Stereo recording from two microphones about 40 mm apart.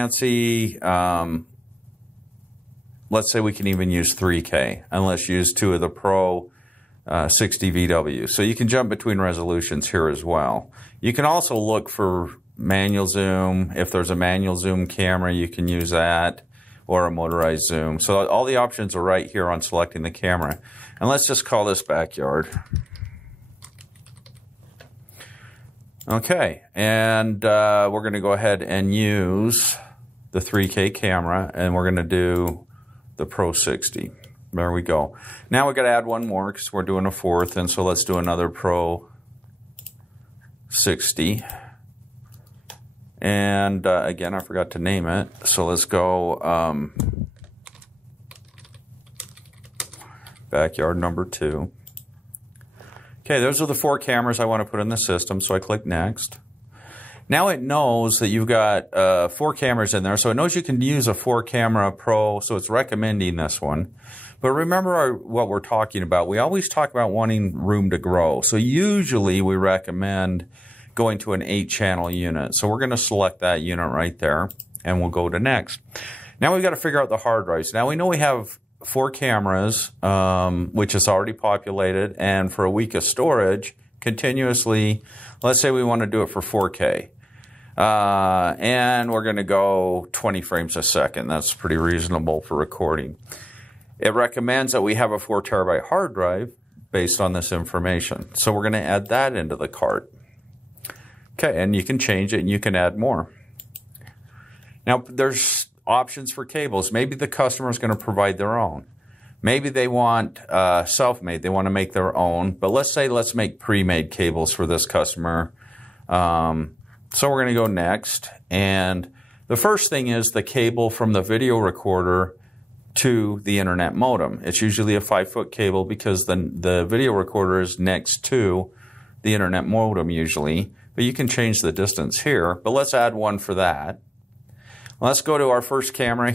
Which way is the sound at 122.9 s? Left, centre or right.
Left.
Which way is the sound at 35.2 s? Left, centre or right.
Left.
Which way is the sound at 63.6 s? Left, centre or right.
Centre.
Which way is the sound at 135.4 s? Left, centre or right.
Left.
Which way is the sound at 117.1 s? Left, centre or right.
Left.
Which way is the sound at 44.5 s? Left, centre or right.
Left.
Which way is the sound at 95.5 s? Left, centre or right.
Left.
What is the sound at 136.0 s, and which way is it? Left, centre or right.
Speech, left.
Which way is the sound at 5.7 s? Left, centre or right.
Left.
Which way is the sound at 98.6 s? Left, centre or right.
Left.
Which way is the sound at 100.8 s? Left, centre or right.
Left.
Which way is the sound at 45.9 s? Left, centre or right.
Centre.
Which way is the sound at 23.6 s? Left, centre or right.
Right.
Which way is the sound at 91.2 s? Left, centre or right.
Left.